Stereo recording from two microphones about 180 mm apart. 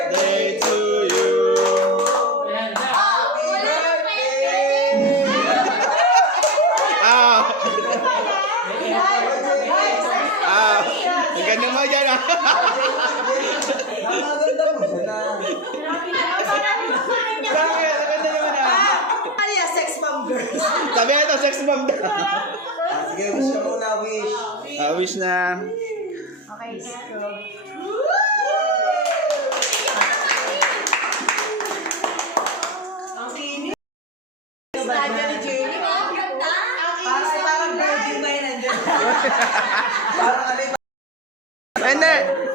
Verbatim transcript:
birthday to you. Happy birthday. Ah. Ah. Ang ganda mo dyan ah. Nakaganda mo dyan ah. Bakit? Ang ganda naman ah. Ano yan? Sex bomb girls. Sabi ito, sex bomb girls. Sige, wish ka muna, wish. Ah, wish na. Okay, go. Ang tinig. Nadia ni Jenny. Ang ganda. Parang virgin ba yun nandiyan? Parang ano yung... Hindi.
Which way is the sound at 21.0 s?
50° right (ahead or behind).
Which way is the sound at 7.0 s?
55° right (ahead or behind).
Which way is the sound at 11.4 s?
50° right (ahead or behind).